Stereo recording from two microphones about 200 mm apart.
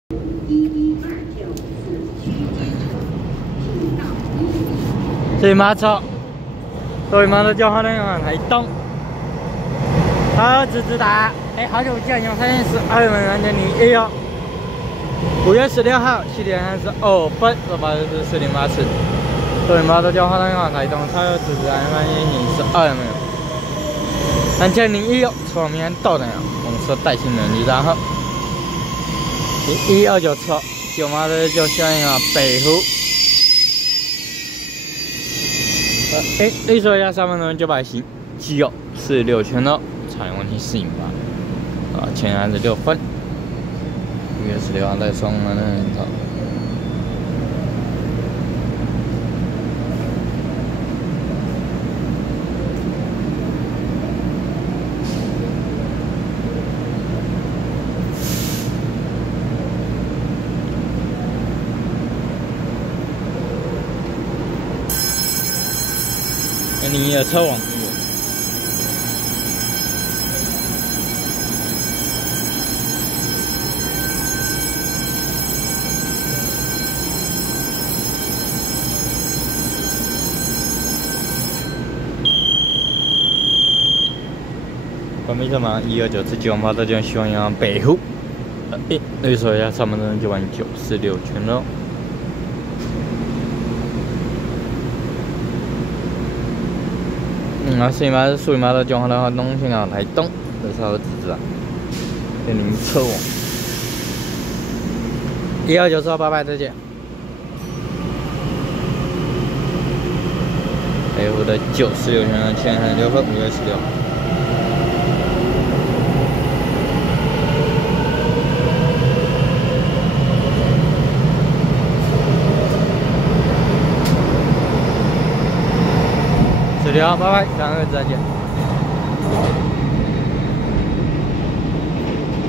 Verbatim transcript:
是馬錯，對馬的叫號呢係東。好，直直打。哎，好久不見，永山是二零二零年一哦。五月十六號，七點三十二分，这把就是四零八次。对马的叫号呢係東，超有直直打，永山是二零年。三千零一哦，出名到的呀，我们说带新人就然后。一二九七，九马的叫相应啊北湖。 哎，预测一下三分钟九百行，七哦，四六圈哦，差点问题四零八，啊，前二十六分，五月十六号再送了呢，操！你的车网这个，关闭车嘛，一二九四九马的叫宣阳北湖，哎，预测一下三分钟九万九四六圈喽。 嗯，啊，四零八是四零八的叫号的话，东线啊，台东，这是它的指示啊，电零车网，一二九四号八百再见。北湖的九四六圈的前海六分五月十六。十六号，拜拜，下个再见。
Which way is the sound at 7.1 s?
15° left (ahead or behind).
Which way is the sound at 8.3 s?
25° left (ahead or behind).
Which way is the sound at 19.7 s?
10° left (ahead or behind).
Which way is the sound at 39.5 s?
20° right (ahead or behind).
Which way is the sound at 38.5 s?
Centre (ahead or behind).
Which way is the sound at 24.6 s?
5° right (ahead or behind).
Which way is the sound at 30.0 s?
20° right (ahead or behind).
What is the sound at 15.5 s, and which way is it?
Speech, 5° right (ahead or behind).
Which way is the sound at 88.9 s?
15° right (ahead or behind).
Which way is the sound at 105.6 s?
10° right (ahead or behind).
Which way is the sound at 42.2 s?
25° right (ahead or behind).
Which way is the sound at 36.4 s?
35° right (ahead or behind).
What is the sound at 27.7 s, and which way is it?
Speech, 5° right (ahead or behind).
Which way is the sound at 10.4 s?
20° left (ahead or behind).